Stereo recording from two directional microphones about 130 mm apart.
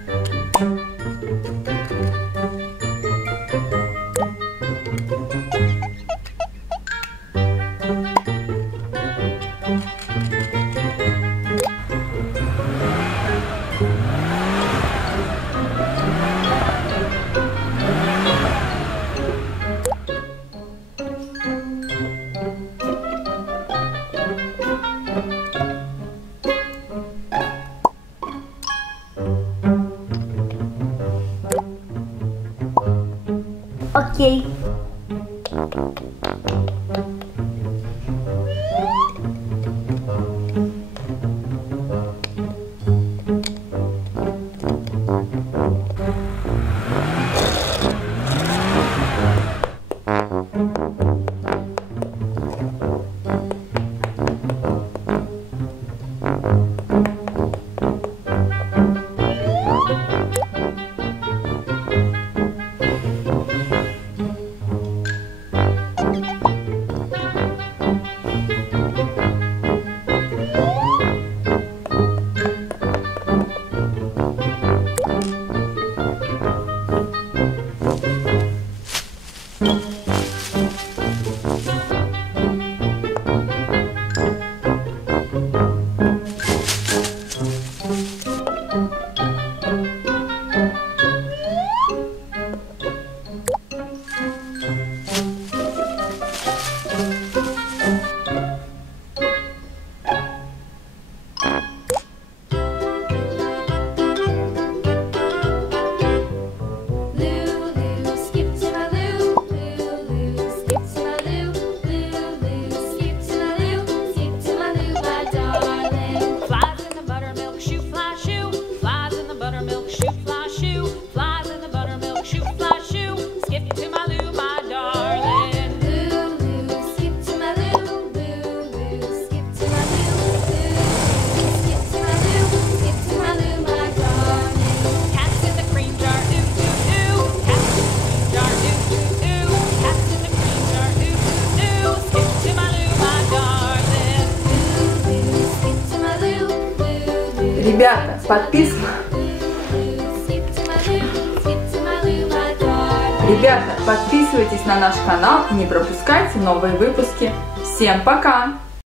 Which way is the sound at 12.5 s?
5° left (ahead or behind).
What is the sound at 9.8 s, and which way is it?
Music, 20° left (ahead or behind).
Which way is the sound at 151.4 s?
Centre (ahead or behind).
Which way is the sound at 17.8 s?
5° left (ahead or behind).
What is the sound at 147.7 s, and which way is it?
Music, 20° left (ahead or behind).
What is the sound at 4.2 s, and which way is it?
Music, centre (ahead or behind).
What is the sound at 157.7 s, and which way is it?
Speech, 20° left (ahead or behind).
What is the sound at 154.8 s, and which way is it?
Speech, 15° left (ahead or behind).